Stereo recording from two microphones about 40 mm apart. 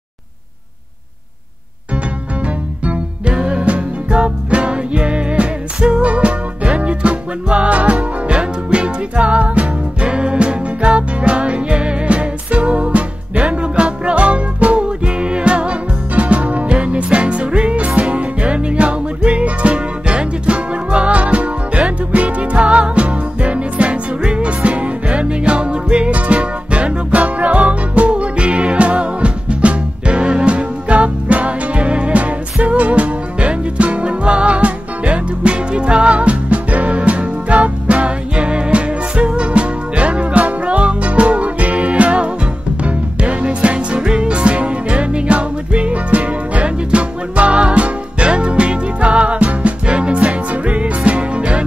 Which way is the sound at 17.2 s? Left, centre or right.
Right.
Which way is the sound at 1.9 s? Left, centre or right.
Right.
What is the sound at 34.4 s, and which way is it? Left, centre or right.
Music, right.